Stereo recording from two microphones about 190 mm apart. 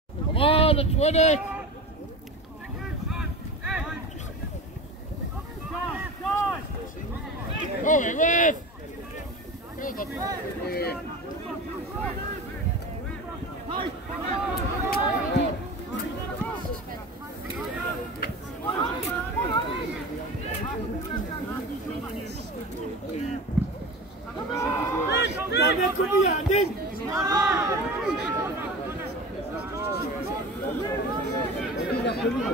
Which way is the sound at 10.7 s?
55° left (ahead or behind).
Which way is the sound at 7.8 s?
40° left (ahead or behind).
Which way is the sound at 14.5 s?
55° left (ahead or behind).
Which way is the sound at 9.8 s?
45° left (ahead or behind).